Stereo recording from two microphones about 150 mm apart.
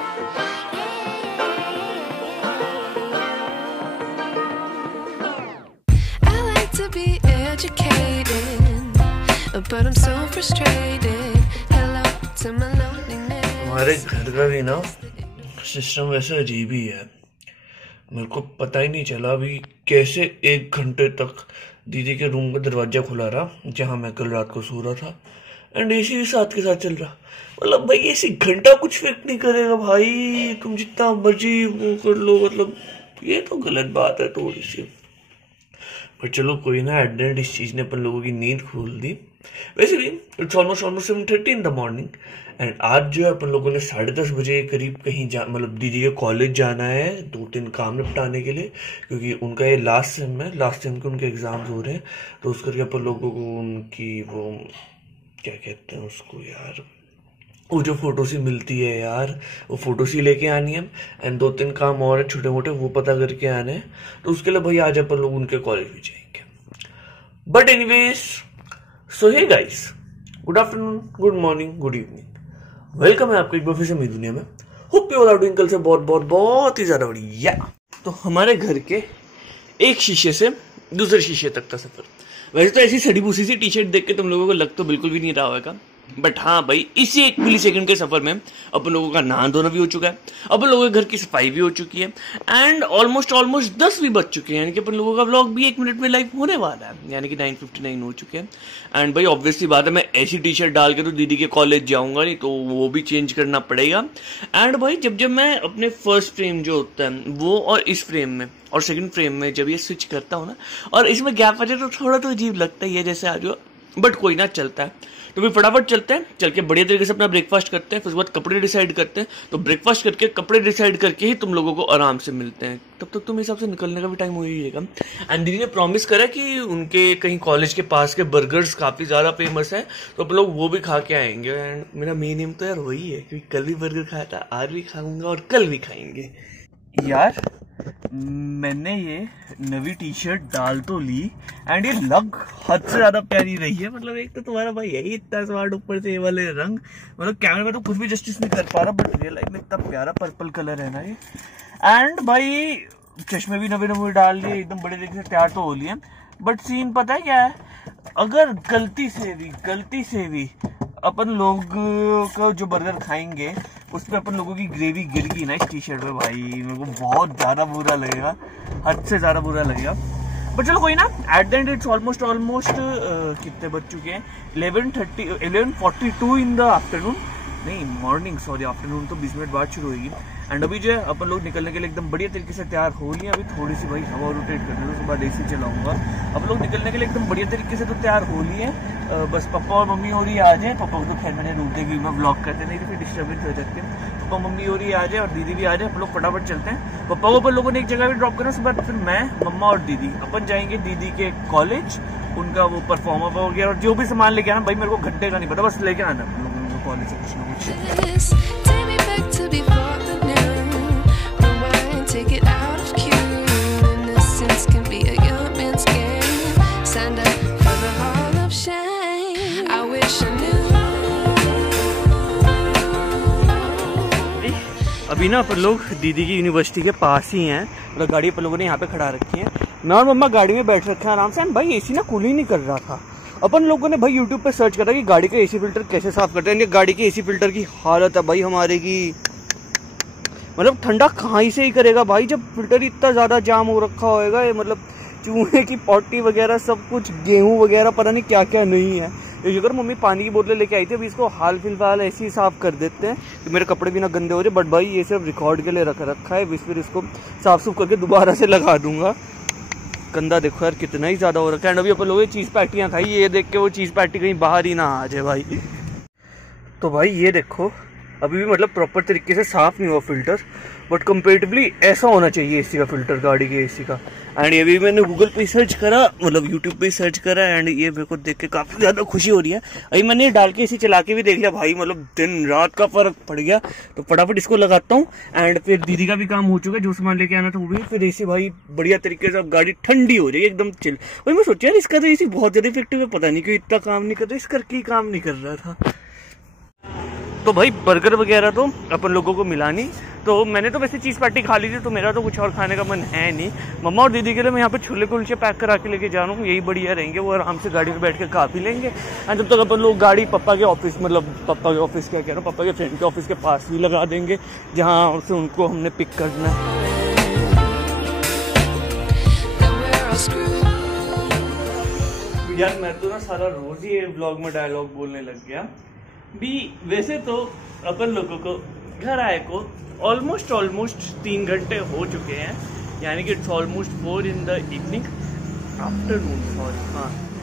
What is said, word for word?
Be educated, but I'm so frustrated. Hello to my loneliness. हमारे घर का भी ना सिस्टम वैसे अजीब ही है। मेरे को पता ही नहीं चला भी कैसे एक घंटे तक दीदी के रूम का दरवाजा खुला रहा जहाँ मैं कल रात को सो रहा था, एंड एसी भी साथ के साथ चल रहा। मतलब भाई एसी घंटा कुछ फिक्र नहीं करेगा भाई, तुम जितना मर्जी वो कर लो। मतलब ये तो गलत बात है थोड़ी सी, पर चलो कोई ना, एट द एंड इस चीज़ ने अपन लोगों की नींद खोल दी। वैसे भी it's almost almost seven thirty in the morning, and आज जो है अपन लोगों ने साढ़े दस बजे करीब कहीं जा मतलब दीदी के कॉलेज जाना है दो तीन काम निपटाने के लिए, क्योंकि उनका ये लास्ट सेम है, लास्ट सेम के उनके एग्जाम्स हो रहे हैं। तो उस करके अपन लोगों को उनकी वो क्या कहते हैं उसको यार, वो जो फोटो सी मिलती है यार, वो फोटो सी लेके आनी है, एंड दो तीन काम और है छोटे मोटे वो पता करके आने हैं। तो उसके लिए भाई आज अपन लोग उनके कॉलेज भी जाएंगे। But anyways, so hey guys, good afternoon, good morning, good evening, welcome है आपको एक बार फिर से मेरी दुनिया में। Hope you all are doing कल से बहुत बहुत बहुत ही ज्यादा बढ़िया। तो हमारे घर के एक शीशे से दूसरे शीशे तक का सफर। वैसे तो ऐसी सड़ी भूसी सी टी शर्ट देख के तुम लोगों को लग तो बिल्कुल भी नहीं रहा होगा, बट हाँ भाई इसी एक मिली सेकंड के सफर में अपन लोगों का नहा धोना भी हो चुका है, अपन लोगों के घर की सफाई भी हो चुकी है, एंड ऑलमोस्ट ऑलमोस्ट दस भी बज चुके हैं, यानी कि अपन लोगों का व्लॉग भी एक मिनट में लाइव होने वाला है, यानी कि नाइन फिफ्टी नाइन हो चुके हैं। एंड भाई ऑब्वियसली बात है, मैं ऐसी टी शर्ट डाल के तो दीदी के कॉलेज जाऊंगा नहीं, तो वो भी चेंज करना पड़ेगा। एंड भाई जब जब मैं अपने फर्स्ट फ्रेम जो होता है वो और इस फ्रेम में और सेकंड फ्रेम में जब ये स्विच करता हूँ ना, और इसमें गैप आ जाए तो थोड़ा तो अजीब लगता ही है जैसे आज, बट कोई ना, चलता है। तो फिर फटाफट चलते हैं, चल के बढ़िया तरीके से अपना ब्रेकफास्ट करते हैं, फिर उसके बाद कपड़े डिसाइड करते हैं। तो ब्रेकफास्ट करके कपड़े डिसाइड करके ही तुम लोगों को आराम से मिलते हैं, तब तक तुम हिसाब से निकलने का भी टाइम हो ही जाएगा। एंड दीदी ने प्रॉमिस करा कि उनके कहीं कॉलेज के पास के बर्गर्स काफी ज्यादा फेमस है, तो अपन लोग वो भी खा के आएंगे। एंड मेरा मेन एम तो यार वही है, क्योंकि कल भी बर्गर खाया था, आज भी खाऊंगा और कल भी खाएंगे। यार मैंने ये नवी टी शर्ट डाल तो ली, एंड ये लग हद से ज्यादा प्यारी रही है। मतलब एक तो तुम्हारा भाई है इतना स्मार्ट, ऊपर से ये वाले रंग, मतलब कैमरे में तो कुछ भी जस्टिस नहीं कर पा रहा, बट रियल लाइफ में इतना प्यारा पर्पल कलर है ना ये। एंड भाई चश्मे भी नवे नवे डाल लिए, एकदम बड़े तरीके से तैयार तो हो लिए, बट सीन पता है क्या है, अगर गलती से भी गलती से भी अपन लोग का जो बर्गर खाएंगे उस पर अपन लोगों की ग्रेवी गिर गई ना इस टी शर्ट में, भाई मेरे को बहुत ज्यादा बुरा लगेगा, हद से ज्यादा बुरा लगेगा। बट चलो कोई ना, at the end it's almost almost कितने बज चुके हैं, eleven thirty eleven forty two in the afternoon. नहीं मॉर्निंग सॉरी आफ्टरनून तो बीस मिनट बाद शुरू होगी। एंड अभी जो है अपन लोग निकलने के लिए एकदम बढ़िया तरीके से तैयार हो लिए। अभी थोड़ी सी भाई हवा रोटेट करने दो, उसके बाद ए सी चलाऊंगा। अब लोग निकलने के लिए एकदम बढ़िया तरीके से तो तैयार हो लिए। बस पापा और मम्मी हो रही है आ जाए। पापा को तो खैर मैंने रोक देगी, मैं ब्लॉग करते नहीं तो फिर डिस्टर्बेंस हो जाती है। पापा मम्मी हो रही है आ जाए और दीदी भी आ जाए। हम लोग फटाफट चलते हैं। पापा को अपन लोगों ने एक जगह भी ड्रॉप करना, उसके बाद फिर मैं मम्मा और दीदी अपन जाएंगे दीदी के कॉलेज, उनका वो परफॉर्मर हो गया और जो भी सामान लेके आना भाई मेरे को घंटे का नहीं पता, बस लेके आना अपन लोगों को कॉलेज से कुछ ना कुछ। अभी ना अपन लोग दीदी की यूनिवर्सिटी के पास ही हैं, मतलब गाड़ी अपन लोगों ने यहाँ पे खड़ा रखी है। मैं और मम्मा गाड़ी में बैठ रखे हैं आराम से। भाई एसी ना कूल ही नहीं कर रहा था। अपन लोगों ने भाई यूट्यूब पे सर्च करा कि गाड़ी का एसी फिल्टर कैसे साफ करते हैं। गाड़ी के एसी फिल्टर की हालत है भाई हमारे की, मतलब ठंडा कहाँ ही से ही करेगा भाई जब फिल्टर इतना ज़्यादा जाम हो रखा होएगा। मतलब चूहे की पॉटी वगैरह सब कुछ, गेहूँ वगैरह पता नहीं क्या क्या नहीं है। अगर मम्मी पानी की बोतलें लेके आई थी, अभी इसको हाल फिलहाल ऐसे ही साफ़ कर देते हैं कि मेरे कपड़े भी ना गंदे हो रहे। बट भाई ये सिर्फ रिकॉर्ड के लिए रख रखा है, फिर इसको साफ सुफ करके दोबारा से लगा दूंगा। गंदा देखो यार कितना ही ज़्यादा हो रखा है। एंड अभी अपन लोगों ने चीज़ पैटियाँ खाई, ये देख के वो चीज़ पैटी कहीं बाहर ही ना आ जाए भाई। तो भाई ये देखो अभी भी मतलब प्रॉपर तरीके से साफ़ नहीं हुआ फिल्टर, बट कंपेरेटिवली ऐसा होना चाहिए एसी का फिल्टर गाड़ी के एसी का। एंड ये भी मैंने गूगल पे सर्च करा, मतलब यूट्यूब पे सर्च करा। एंड ये मेरे को देख के काफ़ी ज़्यादा खुशी हो रही है। अभी मैंने डाल के एसी चला के भी देख लिया भाई, मतलब दिन रात का फ़र्क पड़ गया। तो फटाफट इसको लगाता हूँ। एंड फिर दीदी का भी काम हो चुका है, जो सामान लेके आना था वो भी। फिर एसी भाई बढ़िया तरीके से अब गाड़ी ठंडी हो रही है एकदम चिल। भाई मैं सोचा यार इसका तो एसी बहुत ज़्यादा इफेक्टिव है, पता नहीं क्यों इतना काम नहीं कर रहा, इस करके ही काम नहीं कर रहा था। तो भाई बर्गर वगैरह तो अपन लोगों को मिला नहीं, तो मैंने तो वैसे चीज़ पैटी खा ली थी, तो मेरा तो कुछ और खाने का मन है नहीं। मम्मा और दीदी के लिए मैं यहाँ पे छोले कुलचे पैक करा के लेके जा रहा हूँ, यही बढ़िया रहेंगे। वो आराम से गाड़ी में बैठ के खा भी लेंगे। एंड जब तक अपन लोग गाड़ी पापा के ऑफिस, मतलब पापा के ऑफिस क्या कह रहा हूँ, पापा के फ्रेंड के ऑफिस के पास भी लगा देंगे, जहाँ से उनको हमने पिक करना है। यार मैं तो ना सारा रोज ही व्लॉग में डायलॉग बोलने लग गया भी। वैसे तो अपन लोगों को घर आए को ऑलमोस्ट ऑलमोस्ट तीन घंटे हो चुके हैं, यानी कि it's almost four in the evening afternoon sorry हाँ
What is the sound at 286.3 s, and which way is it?
Speech, 25° right (ahead or behind).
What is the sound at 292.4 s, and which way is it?
Speech, 70° right (ahead or behind).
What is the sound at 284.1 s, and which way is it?
A man's voice, 60° right (ahead or behind).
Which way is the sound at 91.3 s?
25° right (ahead or behind).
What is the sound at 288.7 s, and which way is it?
A man's voice, 65° right (ahead or behind).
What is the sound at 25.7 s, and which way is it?
Speech, 50° right (ahead or behind).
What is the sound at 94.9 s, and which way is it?
A man's voice, 50° right (ahead or behind).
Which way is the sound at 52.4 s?
55° right (ahead or behind).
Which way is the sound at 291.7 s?
75° right (ahead or behind).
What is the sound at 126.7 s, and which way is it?
Speech, 25° right (ahead or behind).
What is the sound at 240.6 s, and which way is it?
Speech, 15° right (ahead or behind).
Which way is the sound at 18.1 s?
50° right (ahead or behind).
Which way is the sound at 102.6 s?
30° right (ahead or behind).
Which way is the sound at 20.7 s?
55° right (ahead or behind).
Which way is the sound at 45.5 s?
45° right (ahead or behind).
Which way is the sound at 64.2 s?
55° right (ahead or behind).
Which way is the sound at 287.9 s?
25° right (ahead or behind).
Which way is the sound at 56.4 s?
45° right (ahead or behind).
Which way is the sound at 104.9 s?
55° right (ahead or behind).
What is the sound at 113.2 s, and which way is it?
Speech, 45° right (ahead or behind).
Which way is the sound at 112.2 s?
40° right (ahead or behind).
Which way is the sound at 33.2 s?
65° right (ahead or behind).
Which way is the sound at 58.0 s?
50° right (ahead or behind).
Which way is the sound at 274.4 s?
5° right (ahead or behind).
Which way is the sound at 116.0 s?
55° right (ahead or behind).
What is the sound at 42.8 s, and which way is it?
Speech, 55° right (ahead or behind).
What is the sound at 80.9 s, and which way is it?
A man's voice, 25° right (ahead or behind).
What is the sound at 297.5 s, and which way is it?
A man's voice, 5° right (ahead or behind).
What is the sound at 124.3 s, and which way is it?
Speech, 35° right (ahead or behind).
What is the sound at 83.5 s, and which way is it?
A man's voice, 50° right (ahead or behind).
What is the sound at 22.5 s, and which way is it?
Speech, 65° right (ahead or behind).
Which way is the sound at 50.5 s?
40° right (ahead or behind).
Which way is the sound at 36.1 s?
50° right (ahead or behind).